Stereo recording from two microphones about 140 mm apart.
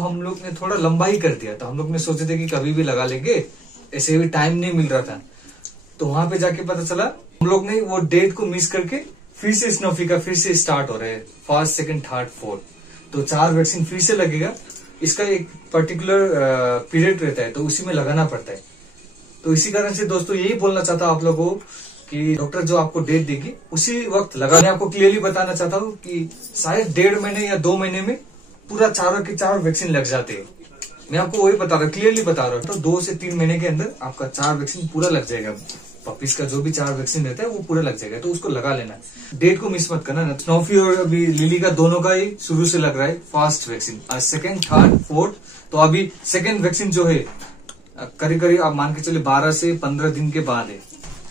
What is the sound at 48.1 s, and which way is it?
Speech, 15° left (ahead or behind).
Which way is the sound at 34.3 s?
15° left (ahead or behind).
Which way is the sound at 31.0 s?
10° left (ahead or behind).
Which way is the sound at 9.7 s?
15° left (ahead or behind).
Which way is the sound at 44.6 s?
60° left (ahead or behind).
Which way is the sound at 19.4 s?
10° left (ahead or behind).